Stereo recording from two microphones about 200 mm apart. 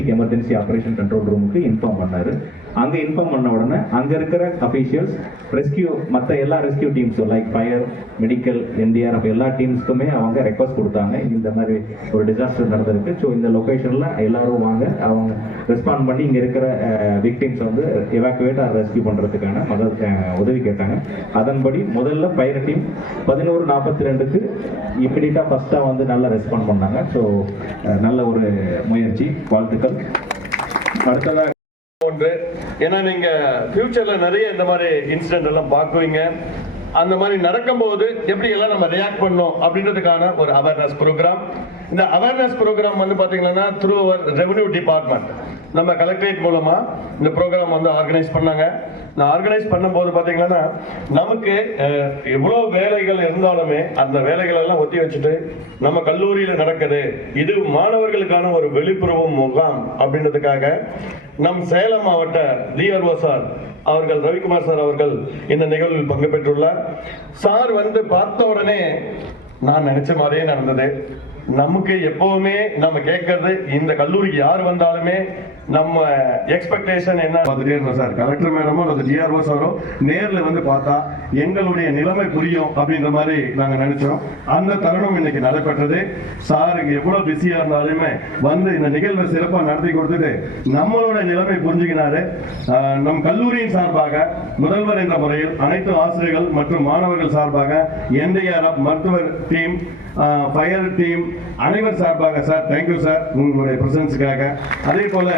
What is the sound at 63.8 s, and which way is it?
A man's voice, 40° left (ahead or behind).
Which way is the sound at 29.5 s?
55° left (ahead or behind).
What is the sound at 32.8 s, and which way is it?
A man's voice, 55° left (ahead or behind).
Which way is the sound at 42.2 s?
55° left (ahead or behind).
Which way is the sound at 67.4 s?
55° left (ahead or behind).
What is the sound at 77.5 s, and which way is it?
A man's voice, 35° left (ahead or behind).